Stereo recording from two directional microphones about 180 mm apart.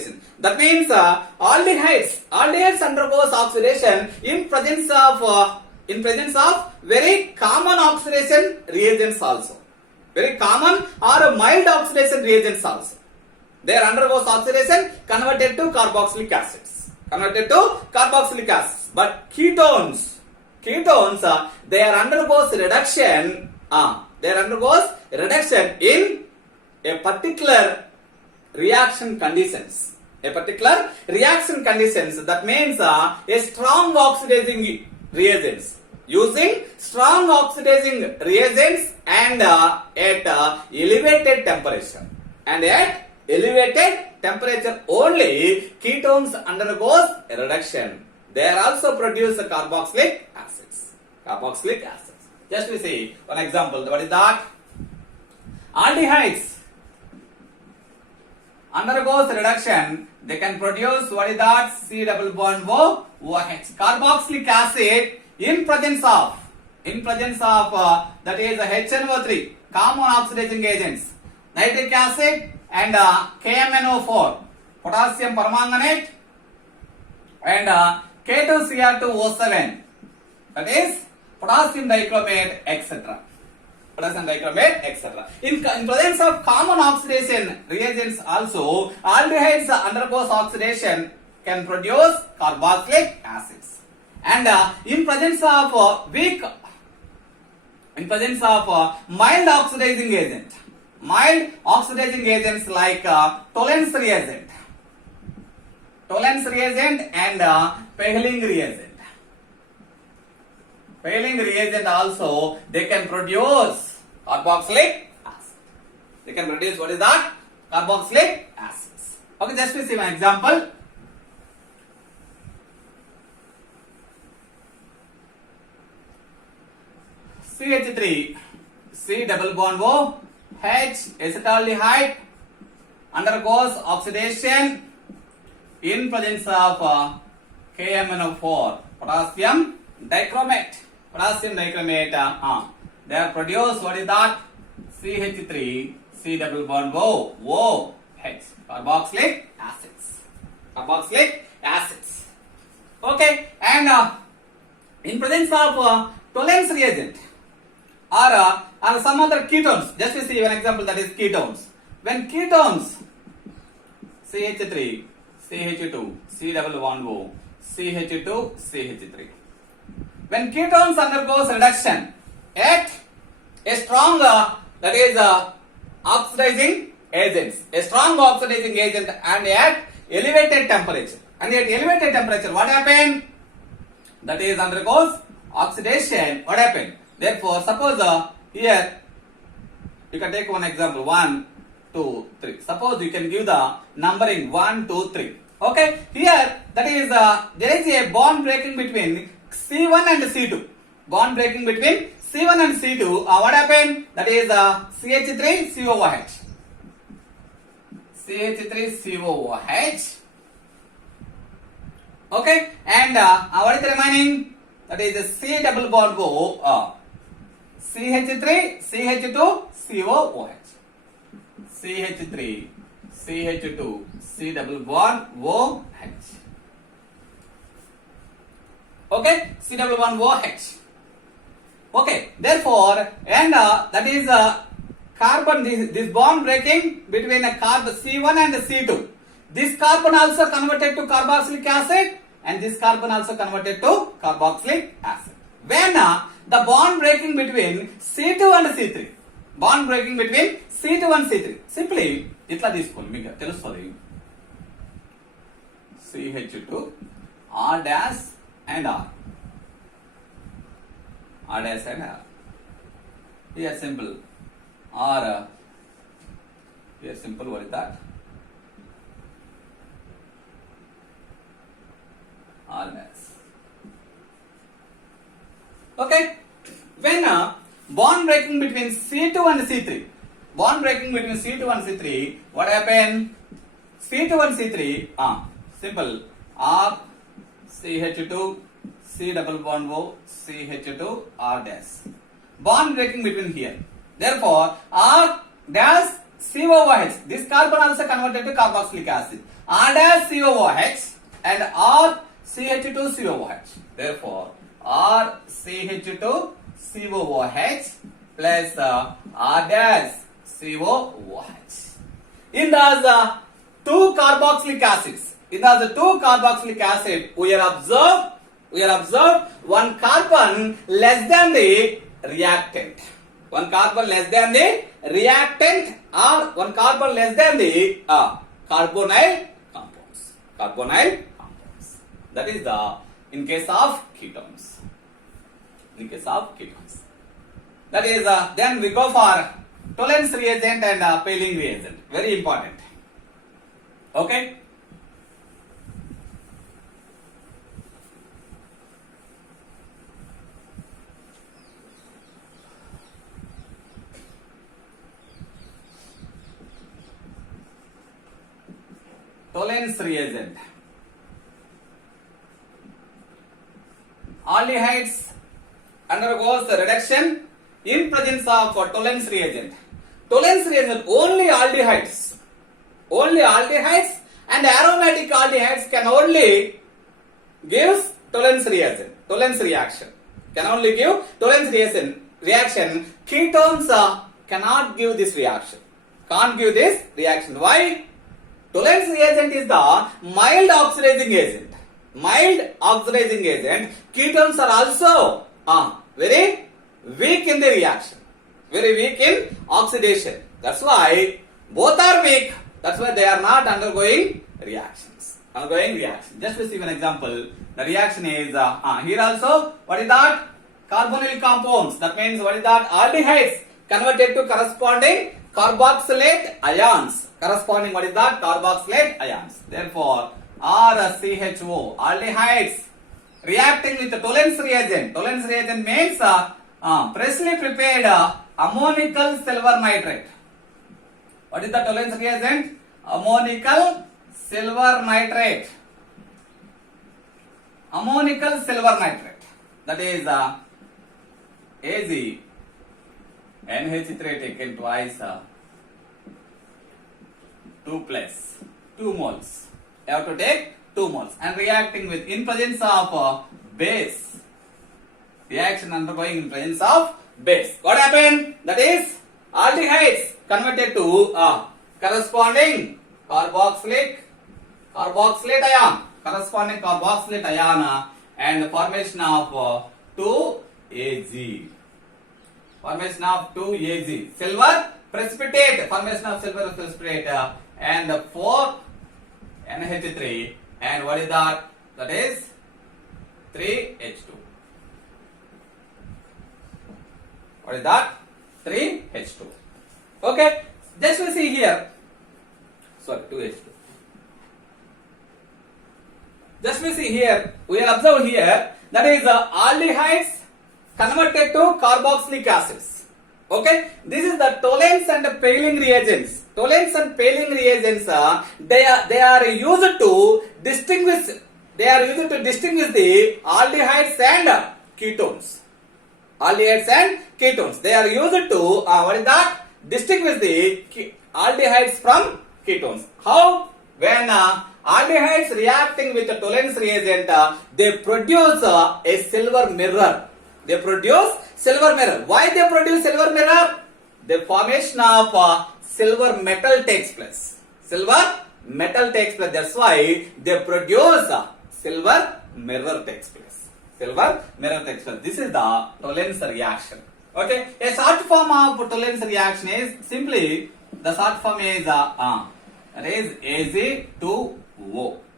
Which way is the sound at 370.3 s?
25° right (ahead or behind).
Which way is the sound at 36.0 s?
20° right (ahead or behind).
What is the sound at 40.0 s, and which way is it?
A woman's voice, 20° right (ahead or behind).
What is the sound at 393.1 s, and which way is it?
A man's voice, 25° right (ahead or behind).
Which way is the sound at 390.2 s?
25° right (ahead or behind).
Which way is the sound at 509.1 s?
15° right (ahead or behind).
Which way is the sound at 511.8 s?
20° right (ahead or behind).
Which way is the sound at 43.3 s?
25° right (ahead or behind).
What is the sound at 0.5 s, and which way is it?
Speech, 25° right (ahead or behind).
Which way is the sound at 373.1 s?
25° right (ahead or behind).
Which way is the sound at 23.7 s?
20° right (ahead or behind).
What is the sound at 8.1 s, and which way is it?
Speech, 20° right (ahead or behind).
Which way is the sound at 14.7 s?
20° right (ahead or behind).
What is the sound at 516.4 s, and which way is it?
A man's voice, 20° right (ahead or behind).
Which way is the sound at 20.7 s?
20° right (ahead or behind).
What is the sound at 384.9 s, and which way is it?
A man's voice, 25° right (ahead or behind).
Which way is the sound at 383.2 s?
20° right (ahead or behind).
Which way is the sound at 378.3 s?
25° right (ahead or behind).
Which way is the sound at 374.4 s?
25° right (ahead or behind).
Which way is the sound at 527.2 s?
25° right (ahead or behind).